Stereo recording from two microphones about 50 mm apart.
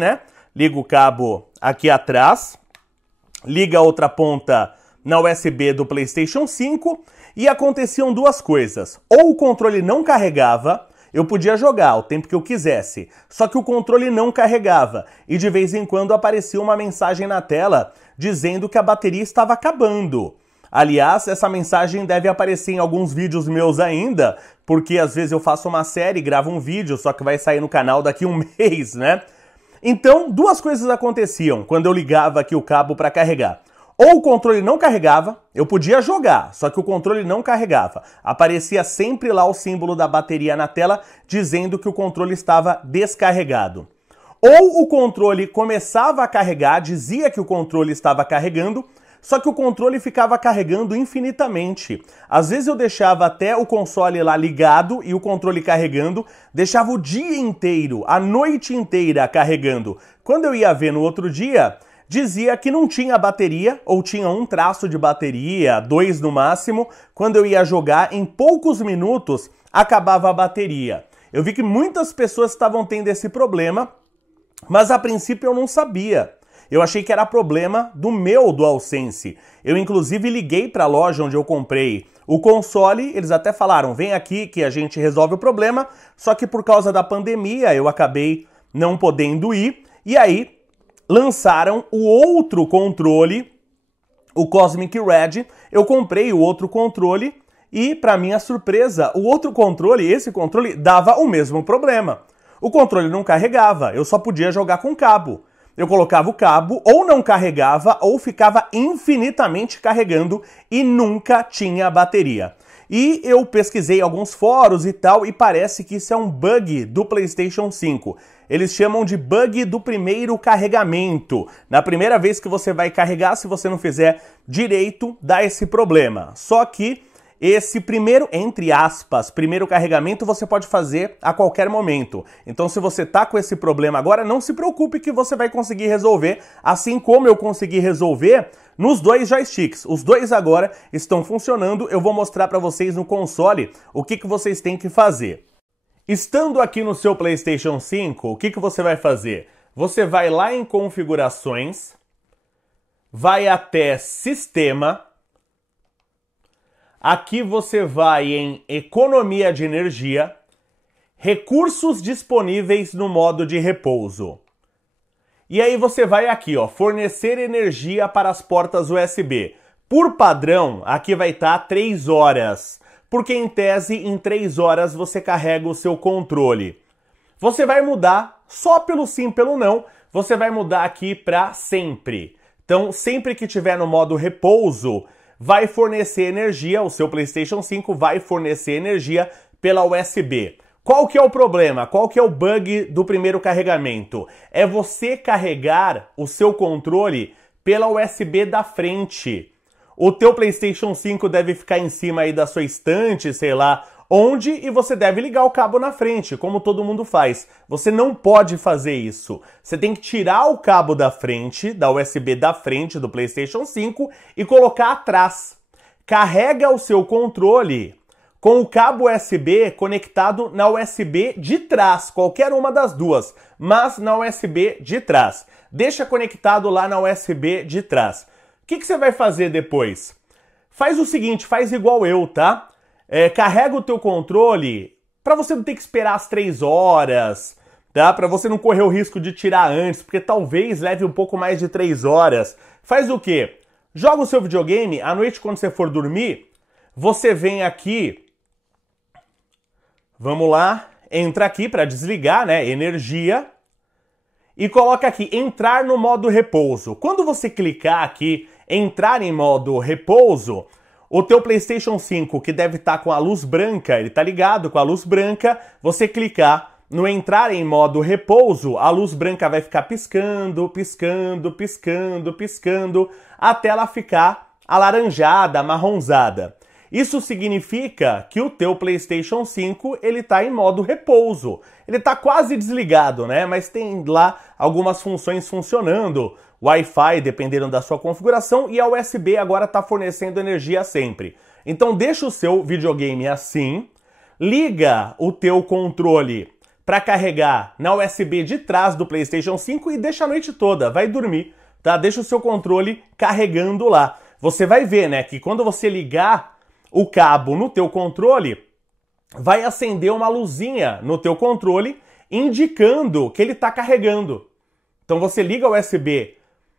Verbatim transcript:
né? Liga o cabo aqui atrás, liga a outra ponta na U S B do PlayStation cinco e aconteciam duas coisas. Ou o controle não carregava, eu podia jogar o tempo que eu quisesse, só que o controle não carregava e de vez em quando aparecia uma mensagem na tela dizendo que a bateria estava acabando. Aliás, essa mensagem deve aparecer em alguns vídeos meus ainda, porque às vezes eu faço uma série, gravo um vídeo, só que vai sair no canal daqui a um mês, né? Então, duas coisas aconteciam quando eu ligava aqui o cabo para carregar. Ou o controle não carregava, eu podia jogar, só que o controle não carregava. Aparecia sempre lá o símbolo da bateria na tela, dizendo que o controle estava descarregado. Ou o controle começava a carregar, dizia que o controle estava carregando, só que o controle ficava carregando infinitamente. Às vezes eu deixava até o console lá ligado e o controle carregando, deixava o dia inteiro, a noite inteira carregando. Quando eu ia ver no outro dia, dizia que não tinha bateria, ou tinha um traço de bateria, dois no máximo. Quando eu ia jogar, em poucos minutos, acabava a bateria. Eu vi que muitas pessoas estavam tendo esse problema, mas a princípio eu não sabia. Eu achei que era problema do meu DualSense. Eu inclusive liguei para a loja onde eu comprei o console, eles até falaram, vem aqui que a gente resolve o problema, só que por causa da pandemia eu acabei não podendo ir, e aí lançaram o outro controle, o Cosmic Red. Eu comprei o outro controle e, para minha surpresa, o outro controle, esse controle, dava o mesmo problema. O controle não carregava, eu só podia jogar com cabo. Eu colocava o cabo, ou não carregava, ou ficava infinitamente carregando e nunca tinha bateria. E eu pesquisei alguns fóruns e tal, e parece que isso é um bug do PlayStation cinco. Eles chamam de bug do primeiro carregamento. Na primeira vez que você vai carregar, se você não fizer direito, dá esse problema. Só que esse primeiro, entre aspas, primeiro carregamento você pode fazer a qualquer momento. Então se você tá com esse problema agora, não se preocupe que você vai conseguir resolver, assim como eu consegui resolver nos dois joysticks. Os dois agora estão funcionando, eu vou mostrar para vocês no console o que, que vocês têm que fazer. Estando aqui no seu PlayStation cinco, o que, que você vai fazer? Você vai lá em configurações, vai até sistema, aqui você vai em economia de energia, recursos disponíveis no modo de repouso. E aí você vai aqui, ó, fornecer energia para as portas U S B. Por padrão, aqui vai estar três horas, porque em tese, em três horas você carrega o seu controle. Você vai mudar, só pelo sim, pelo não, você vai mudar aqui para sempre. Então, sempre que tiver no modo repouso, vai fornecer energia, o seu PlayStation cinco vai fornecer energia pela U S B. Qual que é o problema? Qual que é o bug do primeiro carregamento? É você carregar o seu controle pela U S B da frente. O teu PlayStation cinco deve ficar em cima aí da sua estante, sei lá onde, e você deve ligar o cabo na frente, como todo mundo faz. Você não pode fazer isso. Você tem que tirar o cabo da frente, da U S B da frente do PlayStation cinco e colocar atrás. Carrega o seu controle com o cabo U S B conectado na U S B de trás, qualquer uma das duas, mas na U S B de trás. Deixa conectado lá na U S B de trás. O que que você vai fazer depois? Faz o seguinte, faz igual eu, tá? É, carrega o teu controle para você não ter que esperar as três horas, tá? Para você não correr o risco de tirar antes, porque talvez leve um pouco mais de três horas. Faz o quê? Joga o seu videogame, à noite quando você for dormir, você vem aqui, vamos lá, entra aqui para desligar, né, energia, e coloca aqui, entrar no modo repouso. Quando você clicar aqui, entrar em modo repouso, o teu PlayStation cinco, que deve estar com a luz branca, ele está ligado com a luz branca, você clicar no entrar em modo repouso, a luz branca vai ficar piscando, piscando, piscando, piscando, até ela ficar alaranjada, amarronzada. Isso significa que o teu PlayStation cinco ele está em modo repouso. Ele está quase desligado, né? Mas tem lá algumas funções funcionando. Wi-Fi, dependendo da sua configuração, e a U S B agora está fornecendo energia sempre. Então deixa o seu videogame assim, liga o teu controle para carregar na U S B de trás do PlayStation cinco e deixa a noite toda, vai dormir, tá? Deixa o seu controle carregando lá. Você vai ver, né, que quando você ligar o cabo no teu controle, vai acender uma luzinha no teu controle indicando que ele está carregando. Então você liga o U S B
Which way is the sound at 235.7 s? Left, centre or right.
Right.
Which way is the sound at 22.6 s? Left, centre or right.
Centre.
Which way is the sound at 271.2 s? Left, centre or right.
Right.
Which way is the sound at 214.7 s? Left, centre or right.
Right.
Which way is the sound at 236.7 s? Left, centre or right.
Centre.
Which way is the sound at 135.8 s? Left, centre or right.
Centre.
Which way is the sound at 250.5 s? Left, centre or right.
Centre.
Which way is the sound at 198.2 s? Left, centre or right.
Centre.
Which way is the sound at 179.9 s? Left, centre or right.
Right.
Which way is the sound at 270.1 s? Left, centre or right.
Right.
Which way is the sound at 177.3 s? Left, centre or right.
Right.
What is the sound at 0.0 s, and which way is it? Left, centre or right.
Speech, centre.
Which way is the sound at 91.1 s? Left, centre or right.
Centre.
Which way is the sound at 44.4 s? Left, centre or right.
Centre.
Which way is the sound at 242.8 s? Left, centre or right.
Right.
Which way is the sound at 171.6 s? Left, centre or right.
Centre.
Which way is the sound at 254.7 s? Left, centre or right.
Centre.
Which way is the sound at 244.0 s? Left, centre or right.
Centre.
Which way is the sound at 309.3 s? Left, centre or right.
Centre.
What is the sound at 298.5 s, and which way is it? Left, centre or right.
Speech, centre.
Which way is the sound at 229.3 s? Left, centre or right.
Centre.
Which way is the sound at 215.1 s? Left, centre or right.
Centre.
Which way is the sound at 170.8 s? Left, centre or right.
Right.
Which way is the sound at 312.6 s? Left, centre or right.
Centre.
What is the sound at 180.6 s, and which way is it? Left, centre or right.
Speech, right.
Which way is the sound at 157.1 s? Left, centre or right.
Centre.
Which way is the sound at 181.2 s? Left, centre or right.
Centre.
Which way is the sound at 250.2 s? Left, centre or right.
Centre.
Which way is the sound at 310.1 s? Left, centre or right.
Centre.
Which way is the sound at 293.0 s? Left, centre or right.
Right.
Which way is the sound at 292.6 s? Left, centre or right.
Right.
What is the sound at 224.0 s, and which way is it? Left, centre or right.
Speech, right.